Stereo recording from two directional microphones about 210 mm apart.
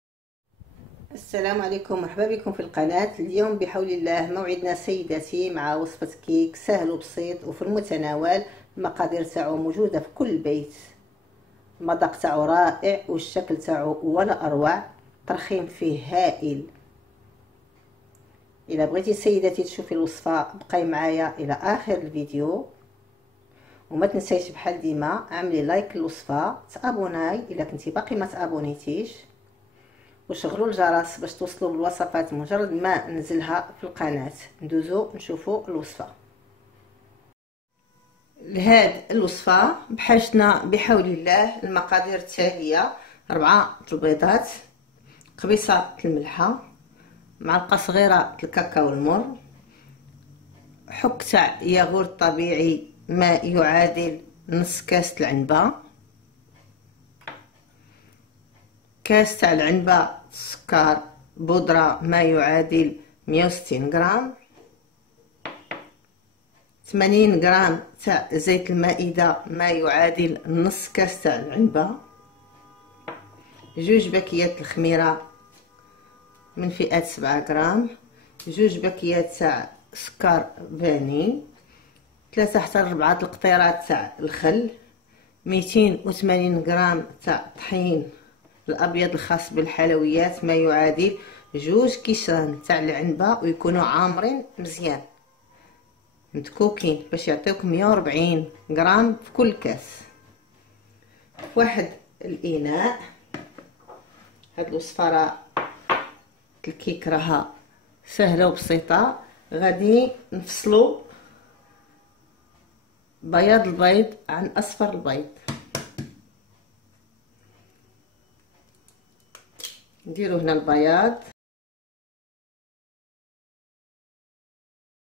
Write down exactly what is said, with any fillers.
السلام عليكم، مرحبا بكم في القناة. اليوم بحول الله موعدنا سيداتي مع وصفة كيك سهل وبسيط وفي المتناول. المقادير تاعو موجودة في كل بيت، المذاق تاعو رائع والشكل تاعو ولا اروع، ترخيم فيه هائل. الى بغيتي سيداتي تشوفي الوصفة بقاي معايا الى اخر الفيديو، وما تنسيش بحال ديما اعملي لايك للوصفة، تابوناي الى كنتي باقي ما تابونيتيش، وشغلوا الجرس باش توصلوا بالوصفات مجرد ما ننزلها في القناه. ندوزو نشوفوا الوصفه. لهاد الوصفه بحاجتنا بحول الله المقادير التاليه: أربعة البيضات، قبيصه الملحه، معلقه صغيره الكاكاو المر، حك تاع ياغورت طبيعي ما يعادل نص كاس العنبه، كاس تاع العنبه سكر بودره ما يعادل مية وستين غرام، ثمانين غرام تاع زيت المائده ما يعادل نص كاس تاع العنبه، جوج باكيات الخميره من فئه سبعة غرام، جوج باكيات تاع سكر فاني، ثلاثة حتى أربعة القطيرات تاع الخل، ميتين وثمانين غرام تاع طحين الابيض الخاص بالحلويات ما يعادل جوج كيسان تاع العنبه، ويكونوا عامرين مزيان متكوكين باش يعطيوك مية وأربعين غرام في كل كاس. في واحد الاناء، هاد الوصفه راه الكيك راها سهله وبسيطه. غادي نفصلوا بياض البيض عن اصفر البيض، نديرو هنا البياض،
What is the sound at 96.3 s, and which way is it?
Speech, 50° left (ahead or behind).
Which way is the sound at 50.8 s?
50° left (ahead or behind).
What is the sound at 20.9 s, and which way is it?
Speech, 5° right (ahead or behind).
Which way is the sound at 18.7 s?
5° right (ahead or behind).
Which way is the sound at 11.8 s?
5° right (ahead or behind).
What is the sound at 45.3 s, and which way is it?
Speech, 45° left (ahead or behind).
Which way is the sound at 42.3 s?
45° left (ahead or behind).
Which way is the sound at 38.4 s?
45° left (ahead or behind).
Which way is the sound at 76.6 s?
55° left (ahead or behind).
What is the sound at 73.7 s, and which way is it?
Speech, 50° left (ahead or behind).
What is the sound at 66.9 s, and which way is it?
Speech, 50° left (ahead or behind).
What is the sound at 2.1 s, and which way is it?
Speech, 5° right (ahead or behind).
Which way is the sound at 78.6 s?
50° left (ahead or behind).